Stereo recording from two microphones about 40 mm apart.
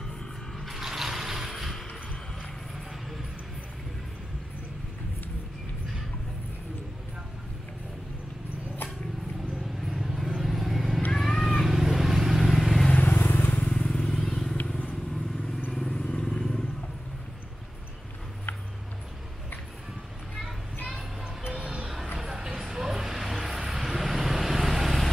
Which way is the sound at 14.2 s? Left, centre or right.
Centre.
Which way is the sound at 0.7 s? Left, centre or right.
Centre.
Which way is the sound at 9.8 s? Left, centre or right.
Centre.